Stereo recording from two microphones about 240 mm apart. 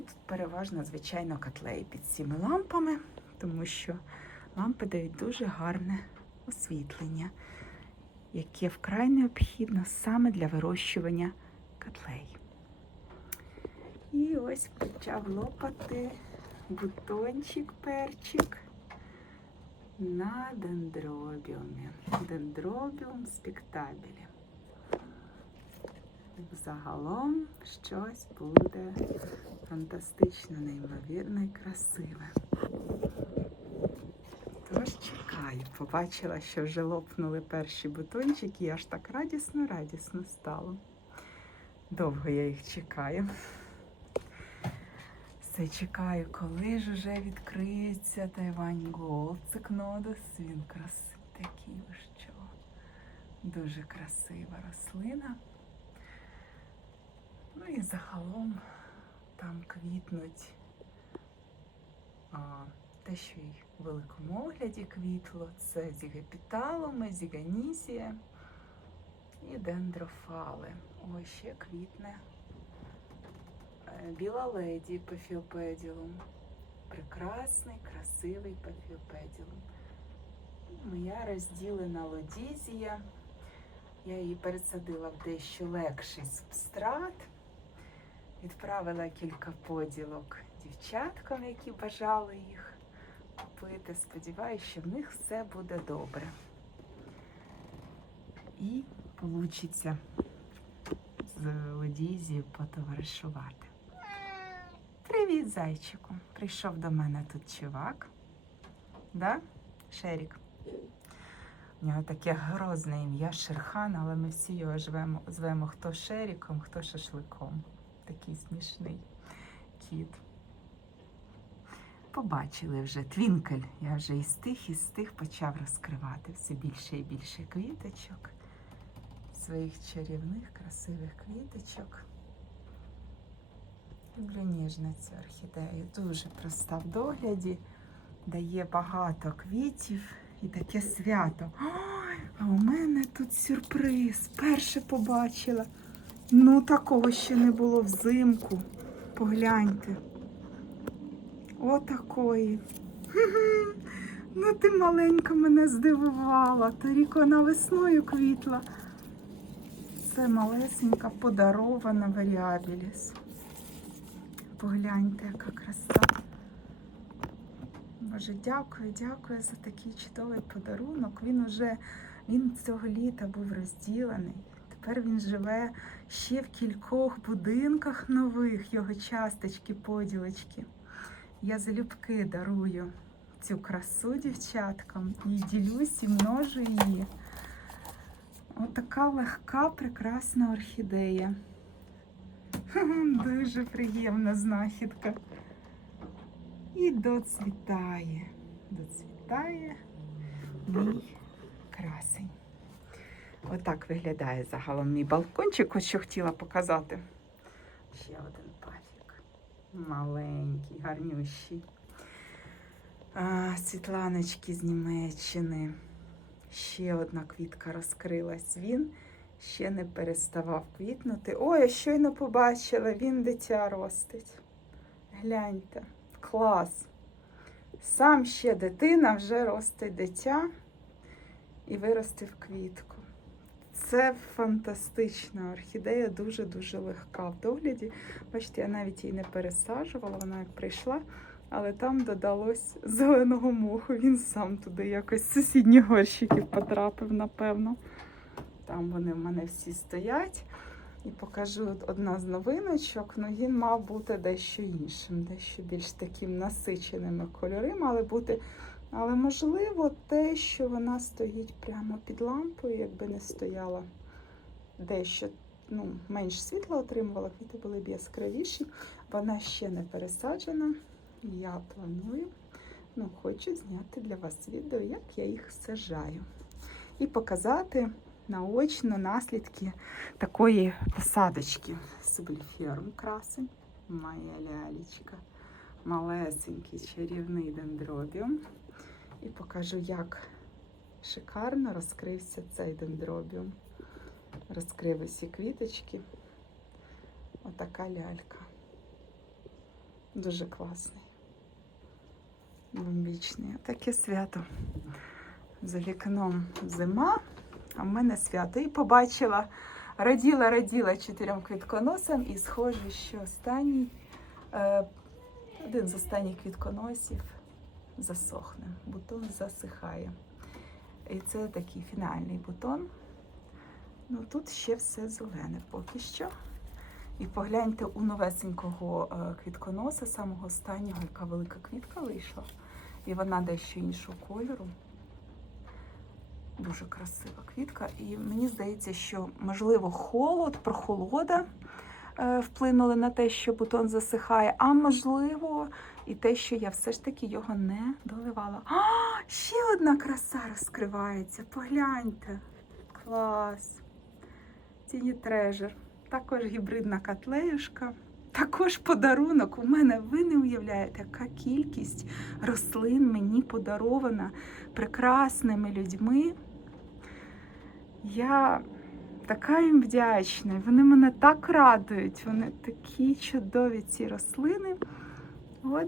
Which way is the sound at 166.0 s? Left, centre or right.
Left.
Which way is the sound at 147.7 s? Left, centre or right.
Centre.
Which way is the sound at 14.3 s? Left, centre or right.
Centre.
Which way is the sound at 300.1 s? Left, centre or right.
Centre.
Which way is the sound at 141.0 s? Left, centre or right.
Centre.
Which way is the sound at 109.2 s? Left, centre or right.
Centre.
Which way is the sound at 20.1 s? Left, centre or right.
Centre.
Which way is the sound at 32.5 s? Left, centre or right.
Left.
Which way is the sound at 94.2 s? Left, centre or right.
Centre.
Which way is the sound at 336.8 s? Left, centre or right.
Centre.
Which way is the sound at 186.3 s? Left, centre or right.
Centre.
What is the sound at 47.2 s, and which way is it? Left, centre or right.
A woman's voice, centre.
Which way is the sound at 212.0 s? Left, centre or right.
Centre.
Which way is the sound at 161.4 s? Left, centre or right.
Centre.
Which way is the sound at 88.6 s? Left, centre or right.
Centre.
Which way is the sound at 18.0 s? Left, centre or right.
Centre.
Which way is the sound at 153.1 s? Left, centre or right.
Right.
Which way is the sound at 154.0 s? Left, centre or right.
Centre.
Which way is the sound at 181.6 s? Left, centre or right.
Centre.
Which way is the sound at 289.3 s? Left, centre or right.
Centre.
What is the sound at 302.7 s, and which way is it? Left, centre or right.
Speech, centre.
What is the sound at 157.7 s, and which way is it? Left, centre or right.
A woman's voice, centre.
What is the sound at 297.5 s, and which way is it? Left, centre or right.
Speech, centre.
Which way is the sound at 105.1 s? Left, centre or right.
Centre.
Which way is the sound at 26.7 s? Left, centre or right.
Centre.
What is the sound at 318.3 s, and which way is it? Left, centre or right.
A woman's voice, centre.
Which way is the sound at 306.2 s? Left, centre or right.
Centre.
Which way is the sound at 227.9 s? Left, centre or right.
Centre.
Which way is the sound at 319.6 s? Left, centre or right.
Centre.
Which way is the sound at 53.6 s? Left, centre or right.
Centre.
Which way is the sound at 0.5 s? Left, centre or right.
Centre.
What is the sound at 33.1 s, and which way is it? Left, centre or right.
Vehicle, left.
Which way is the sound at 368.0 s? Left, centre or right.
Centre.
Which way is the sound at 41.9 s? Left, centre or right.
Centre.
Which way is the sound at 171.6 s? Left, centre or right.
Centre.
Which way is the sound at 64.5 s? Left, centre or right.
Centre.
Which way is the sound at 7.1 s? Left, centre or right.
Centre.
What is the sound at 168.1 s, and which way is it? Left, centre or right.
Speech, centre.